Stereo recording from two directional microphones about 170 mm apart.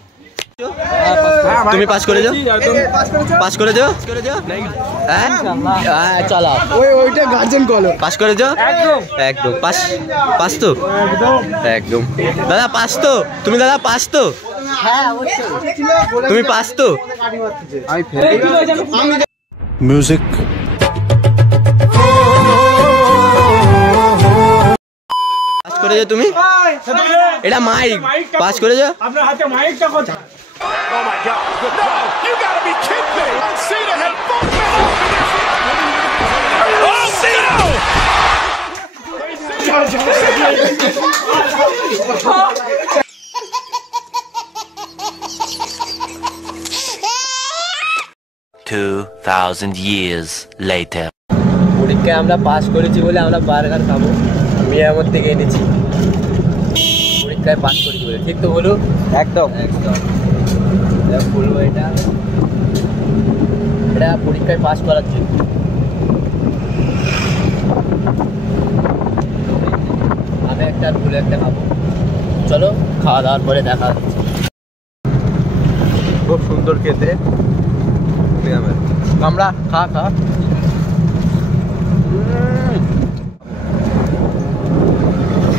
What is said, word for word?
তুমি পাস করে যাও পাস করে যাও হ্যাঁ চলো ওই ওইটা গার্জেন কল পাস করে যাও একদম একদম পাস পাস তো একদম দাদা পাস তো তুমি দাদা পাস তো হ্যাঁ অবশ্যই তুমি পাস তো আমি ফেল মিউজিক পাস করে যাও তুমি এটা মাইক পাস করে যাও আপনার হাতে মাইকটা কোথায় Oh my God! No! You gotta be kidding me! Cena had both men open! Oh, Cena! Two thousand years later. পরীক্ষায় আমরা পাস করেছি বলে আমরা বার্গার খাবো মিয়ামত থেকে এনেছি পরীক্ষায় পাস করেছি বলে ঠিক তো বলো একদম একদম বলবো এটা এটা পরীক্ষায় পাস করার জন্য আমি একটা ভুলে একটা খাবো চলো খাওয়া দাওয়ার পরে দেখা হচ্ছে খুব সুন্দর খেতে আমরা খা খা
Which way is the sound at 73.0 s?
10° right (ahead or behind).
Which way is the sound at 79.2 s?
Centre (ahead or behind).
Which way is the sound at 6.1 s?
25° right (ahead or behind).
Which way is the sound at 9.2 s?
Centre (ahead or behind).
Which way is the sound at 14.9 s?
25° left (ahead or behind).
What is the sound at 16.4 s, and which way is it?
A man's voice, centre (ahead or behind).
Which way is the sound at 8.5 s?
20° left (ahead or behind).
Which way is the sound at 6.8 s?
40° right (ahead or behind).